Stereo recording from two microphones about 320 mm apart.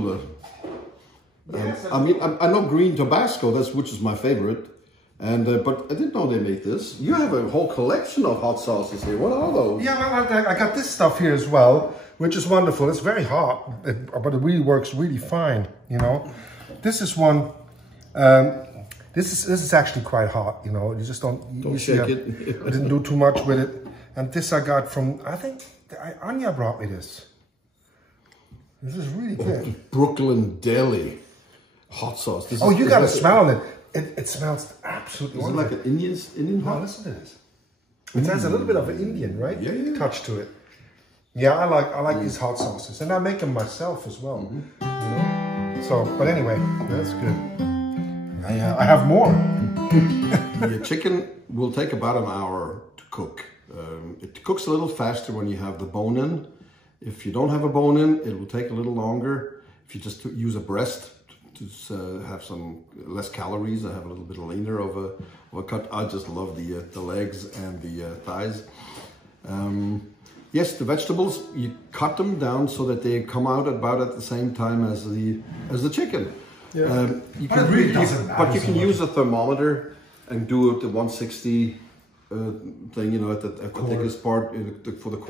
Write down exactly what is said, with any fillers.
Yes, um, I mean, I, I know green Tabasco, that's which is my favorite, and uh, but I didn't know they made this. You have a whole collection of hot sauces here. What are those? Yeah, well, I, I got this stuff here as well, which is wonderful. It's very hot, but it really works really fine. You know, this is one. Um, this is this is actually quite hot. You know, you just don't. You don't shake I, it. I didn't do too much with it, and this I got from I think Anya brought me this. This is really good. Brooklyn Deli hot sauce. This oh, is, you got to smell it. it. It smells absolutely is wonderful. Is it like an Indian, Indian hot? Oh, listen to this. It mm. has a little bit of an Indian, right? Yeah, yeah. touch to it. Yeah, I like I like mm. these hot sauces, and I make them myself as well. Mm-hmm. You know. So, but anyway, that's good. I uh, I have more. Your chicken will take about an hour to cook. Um, it cooks a little faster when you have the bone in. If you don't have a bone in, it will take a little longer. If you just use a breast to uh, have some less calories, I have a little bit leaner of a, of a cut. I just love the uh, the legs and the uh, thighs. Um, yes, the vegetables, you cut them down so that they come out about at the same time as the as the chicken. Yeah. Um, you can but, really you, but you can use a thermometer and do it the one sixty uh, thing, you know, at the, at the thickest part for the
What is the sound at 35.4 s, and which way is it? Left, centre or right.
Speech, centre.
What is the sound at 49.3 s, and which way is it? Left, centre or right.
Music, left.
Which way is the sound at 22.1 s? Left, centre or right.
Left.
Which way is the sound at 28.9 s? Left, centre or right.
Centre.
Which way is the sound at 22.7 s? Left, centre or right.
Centre.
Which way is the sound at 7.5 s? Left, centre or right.
Centre.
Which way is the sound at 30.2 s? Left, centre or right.
Centre.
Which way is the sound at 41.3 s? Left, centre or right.
Centre.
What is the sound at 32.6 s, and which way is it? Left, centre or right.
Speech, centre.